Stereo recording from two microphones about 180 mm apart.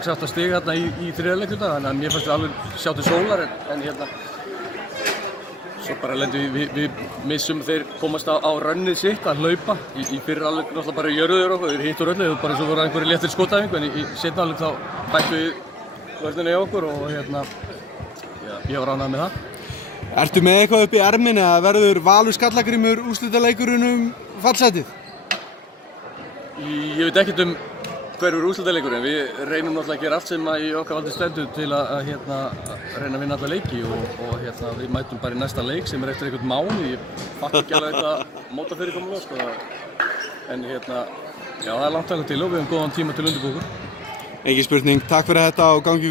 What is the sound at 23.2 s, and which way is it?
Speech, 65° left (ahead or behind).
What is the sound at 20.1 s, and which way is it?
Speech, 40° left (ahead or behind).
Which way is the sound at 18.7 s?
Centre (ahead or behind).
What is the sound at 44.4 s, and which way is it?
Speech, 40° left (ahead or behind).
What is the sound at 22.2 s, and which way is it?
Speech, 65° left (ahead or behind).